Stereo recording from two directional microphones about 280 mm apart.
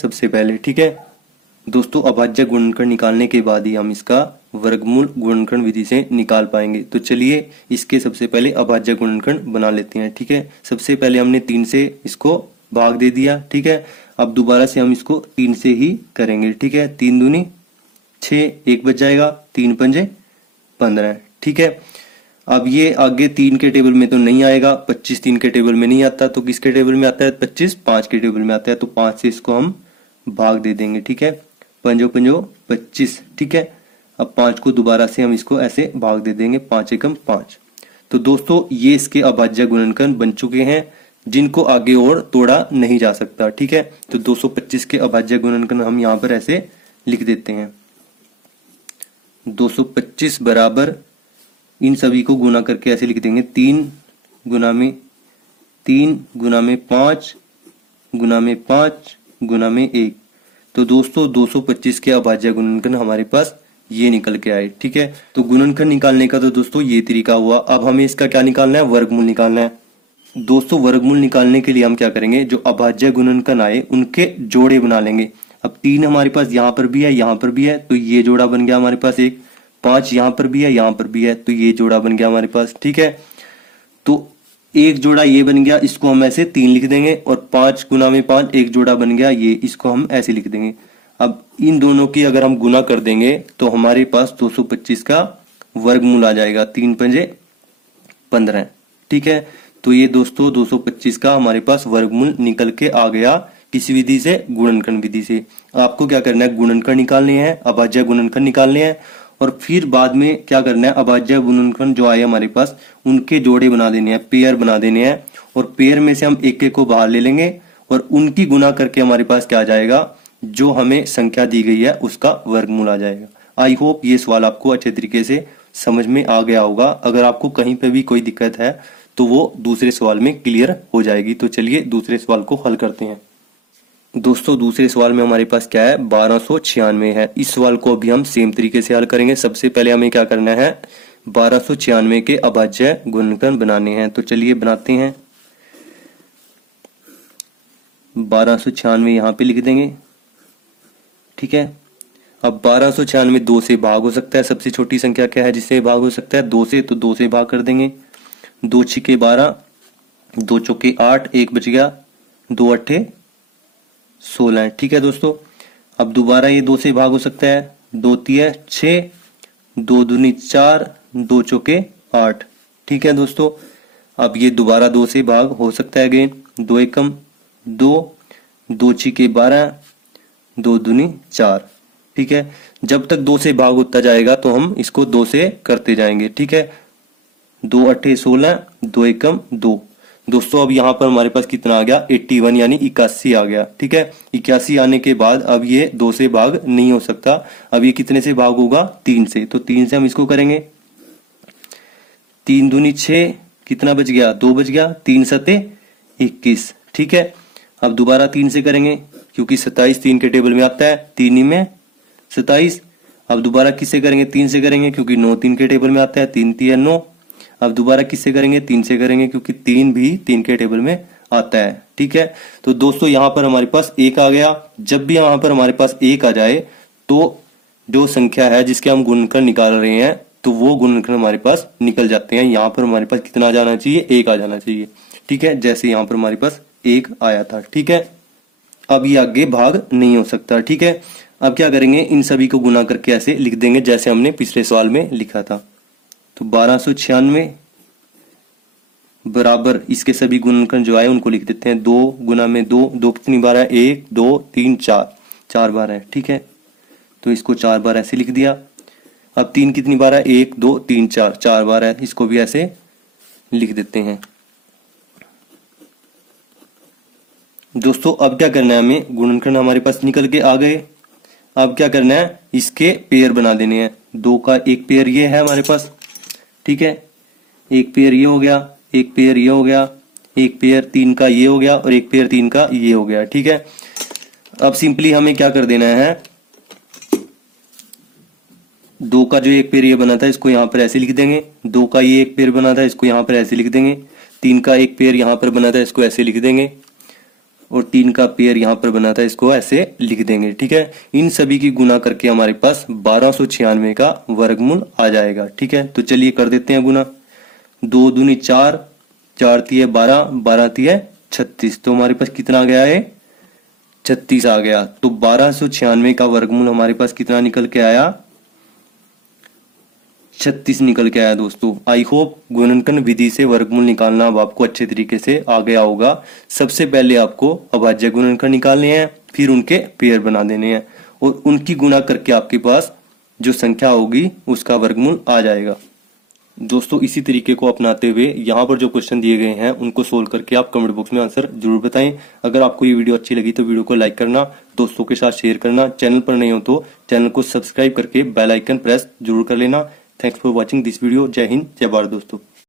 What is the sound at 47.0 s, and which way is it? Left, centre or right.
Speech, right.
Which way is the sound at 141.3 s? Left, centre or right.
Right.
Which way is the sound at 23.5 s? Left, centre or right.
Right.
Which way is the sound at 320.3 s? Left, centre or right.
Right.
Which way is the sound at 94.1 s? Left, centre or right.
Right.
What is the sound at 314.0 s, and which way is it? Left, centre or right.
Speech, right.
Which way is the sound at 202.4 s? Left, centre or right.
Right.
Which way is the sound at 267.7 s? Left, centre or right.
Right.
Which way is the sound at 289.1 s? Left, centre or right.
Right.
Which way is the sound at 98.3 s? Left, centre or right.
Right.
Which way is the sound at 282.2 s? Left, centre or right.
Right.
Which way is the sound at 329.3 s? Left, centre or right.
Right.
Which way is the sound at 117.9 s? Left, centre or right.
Right.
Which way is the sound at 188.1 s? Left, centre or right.
Right.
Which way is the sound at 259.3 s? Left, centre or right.
Right.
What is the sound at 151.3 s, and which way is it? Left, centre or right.
A man's voice, right.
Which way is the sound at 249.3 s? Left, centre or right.
Right.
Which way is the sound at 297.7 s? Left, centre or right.
Right.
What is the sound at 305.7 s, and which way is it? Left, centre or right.
Speech, right.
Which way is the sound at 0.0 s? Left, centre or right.
Right.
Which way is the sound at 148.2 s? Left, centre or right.
Right.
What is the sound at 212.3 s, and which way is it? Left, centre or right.
Speech, right.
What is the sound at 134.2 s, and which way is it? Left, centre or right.
Speech, right.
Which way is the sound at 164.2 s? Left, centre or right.
Right.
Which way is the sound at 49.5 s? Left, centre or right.
Right.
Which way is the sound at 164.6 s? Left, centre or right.
Right.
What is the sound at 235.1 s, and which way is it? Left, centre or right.
Speech, right.